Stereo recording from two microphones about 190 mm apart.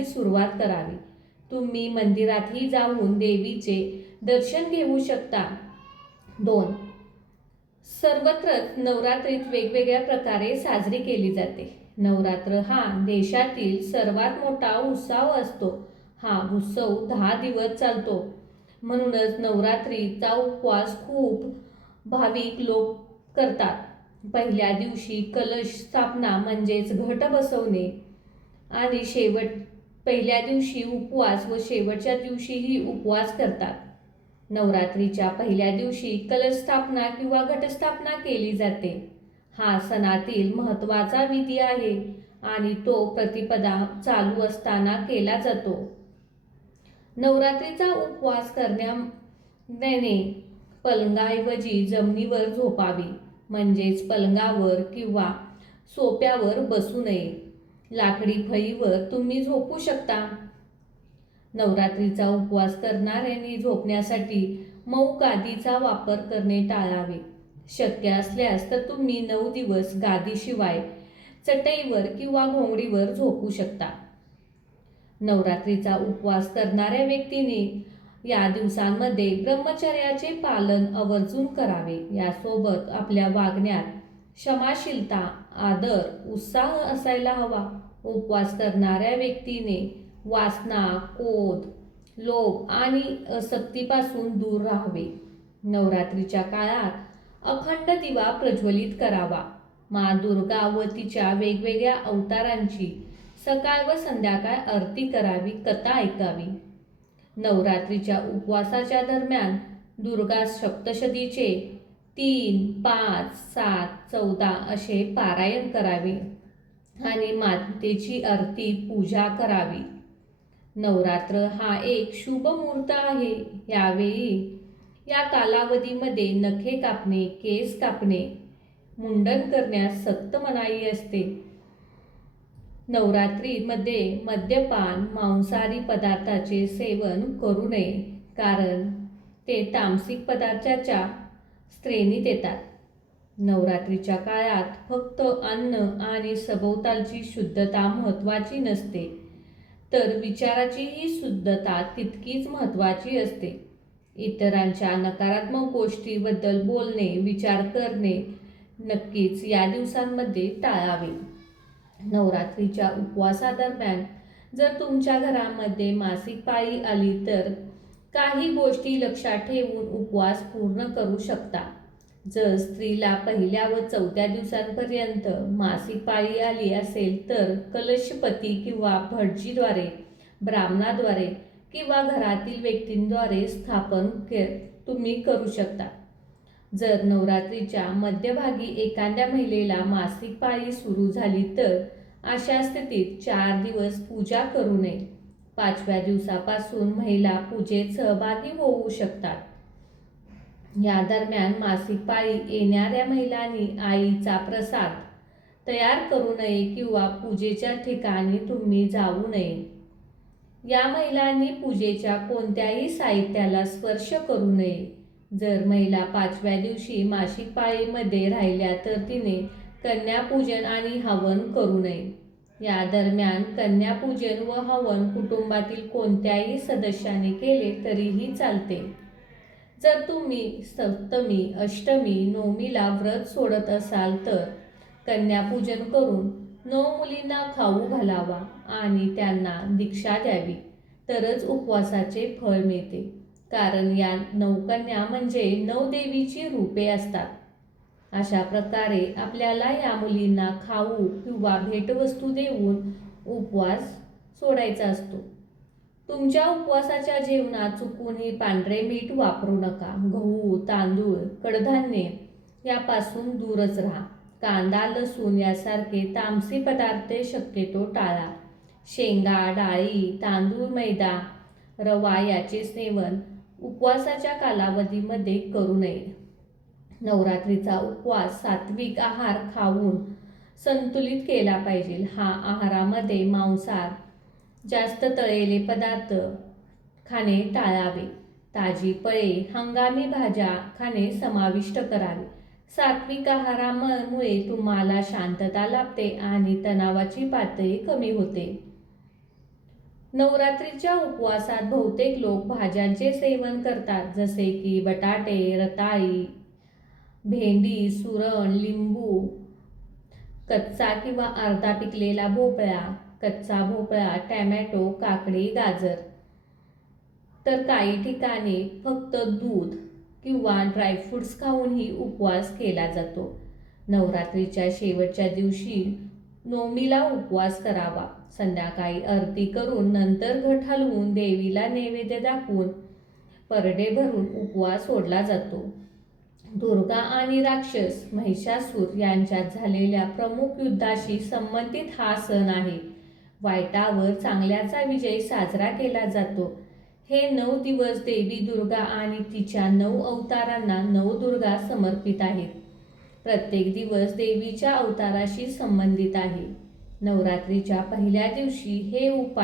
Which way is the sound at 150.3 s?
45° left (ahead or behind).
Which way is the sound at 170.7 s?
45° left (ahead or behind).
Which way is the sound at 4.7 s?
45° left (ahead or behind).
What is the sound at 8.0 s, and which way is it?
A woman's voice, 50° left (ahead or behind).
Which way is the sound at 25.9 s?
45° left (ahead or behind).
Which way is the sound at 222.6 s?
45° left (ahead or behind).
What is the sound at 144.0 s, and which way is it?
A woman's voice, 45° left (ahead or behind).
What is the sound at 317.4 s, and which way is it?
A woman's voice, 45° left (ahead or behind).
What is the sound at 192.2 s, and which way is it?
A woman's voice, 40° left (ahead or behind).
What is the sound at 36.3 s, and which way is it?
A woman's voice, 50° left (ahead or behind).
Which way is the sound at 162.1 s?
45° left (ahead or behind).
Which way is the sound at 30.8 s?
50° left (ahead or behind).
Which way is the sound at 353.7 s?
45° left (ahead or behind).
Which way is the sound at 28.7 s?
45° left (ahead or behind).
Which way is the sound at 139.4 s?
45° left (ahead or behind).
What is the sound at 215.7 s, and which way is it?
A woman's voice, 45° left (ahead or behind).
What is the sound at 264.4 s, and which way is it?
A woman's voice, 45° left (ahead or behind).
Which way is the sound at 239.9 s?
40° left (ahead or behind).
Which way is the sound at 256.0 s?
45° left (ahead or behind).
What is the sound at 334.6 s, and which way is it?
A woman's voice, 45° left (ahead or behind).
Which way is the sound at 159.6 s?
45° left (ahead or behind).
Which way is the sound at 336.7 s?
45° left (ahead or behind).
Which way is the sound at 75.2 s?
50° left (ahead or behind).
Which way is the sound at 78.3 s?
50° left (ahead or behind).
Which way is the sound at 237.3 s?
40° left (ahead or behind).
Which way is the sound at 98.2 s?
40° left (ahead or behind).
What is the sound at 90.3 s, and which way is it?
A woman's voice, 45° left (ahead or behind).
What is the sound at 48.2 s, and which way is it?
A woman's voice, 45° left (ahead or behind).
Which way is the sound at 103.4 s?
45° left (ahead or behind).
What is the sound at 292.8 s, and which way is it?
A woman's voice, 45° left (ahead or behind).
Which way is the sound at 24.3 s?
50° left (ahead or behind).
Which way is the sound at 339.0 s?
45° left (ahead or behind).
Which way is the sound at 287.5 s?
45° left (ahead or behind).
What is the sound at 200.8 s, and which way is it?
A woman's voice, 45° left (ahead or behind).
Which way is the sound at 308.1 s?
45° left (ahead or behind).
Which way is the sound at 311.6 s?
45° left (ahead or behind).